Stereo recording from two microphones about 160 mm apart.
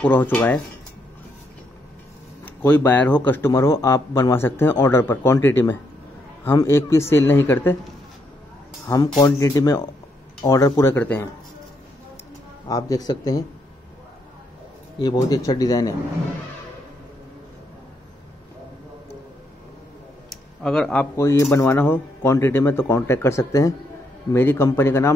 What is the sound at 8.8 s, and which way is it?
Speech, 25° left (ahead or behind).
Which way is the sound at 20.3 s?
5° left (ahead or behind).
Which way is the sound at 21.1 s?
20° left (ahead or behind).